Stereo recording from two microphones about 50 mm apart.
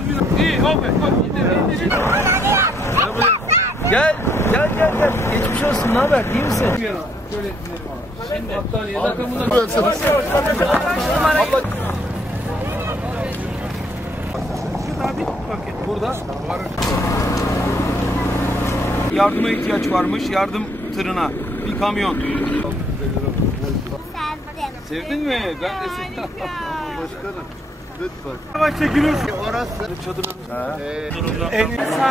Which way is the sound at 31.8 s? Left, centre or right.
Centre.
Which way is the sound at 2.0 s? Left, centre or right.
Right.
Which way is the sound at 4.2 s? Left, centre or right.
Left.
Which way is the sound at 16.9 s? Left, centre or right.
Left.